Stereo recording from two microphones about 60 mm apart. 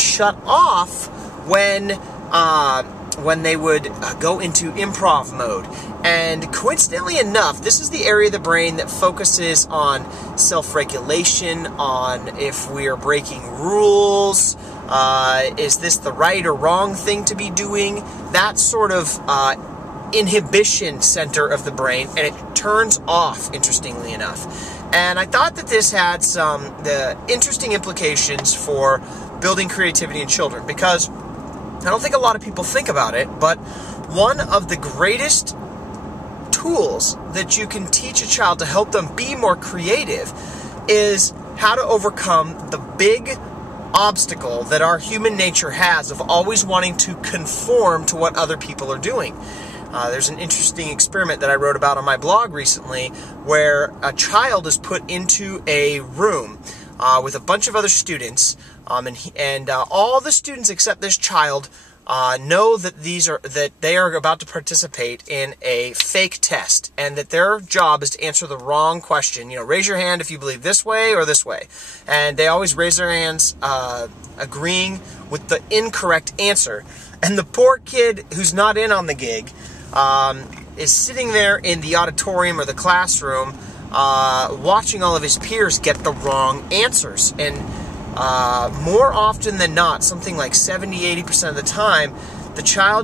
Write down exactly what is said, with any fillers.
shut off when uh, when they would uh, go into improv mode. And coincidentally enough, this is the area of the brain that focuses on self-regulation, on if we are breaking rules, uh, is this the right or wrong thing to be doing, that sort of uh, inhibition center of the brain, and it turns off, interestingly enough. And I thought that this had some the interesting implications for building creativity in children, because I don't think a lot of people think about it, but one of the greatest tools that you can teach a child to help them be more creative is how to overcome the big obstacle that our human nature has of always wanting to conform to what other people are doing. Uh, there's an interesting experiment that I wrote about on my blog recently where a child is put into a room uh, with a bunch of other students, um, and he, and uh, all the students except this child uh, know that these are that they are about to participate in a fake test, and that their job is to answer the wrong question. You know, raise your hand if you believe this way or this way, and they always raise their hands uh, agreeing with the incorrect answer. And the poor kid who's not in on the gig um, is sitting there in the auditorium or the classroom uh, watching all of his peers get the wrong answers. And uh, more often than not, something like seventy, eighty percent of the time, the child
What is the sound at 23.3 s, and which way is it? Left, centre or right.
Speech, centre.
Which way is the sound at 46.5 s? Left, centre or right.
Centre.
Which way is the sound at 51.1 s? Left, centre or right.
Centre.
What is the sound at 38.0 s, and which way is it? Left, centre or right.
Speech, centre.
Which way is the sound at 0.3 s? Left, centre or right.
Centre.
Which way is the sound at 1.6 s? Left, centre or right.
Centre.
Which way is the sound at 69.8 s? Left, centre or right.
Centre.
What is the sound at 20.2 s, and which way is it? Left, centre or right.
Speech, centre.